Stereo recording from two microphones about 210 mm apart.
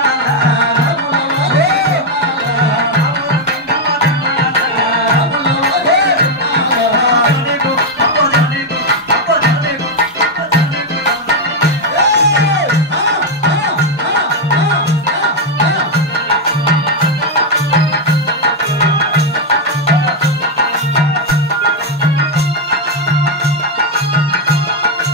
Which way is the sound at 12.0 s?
55° right (ahead or behind).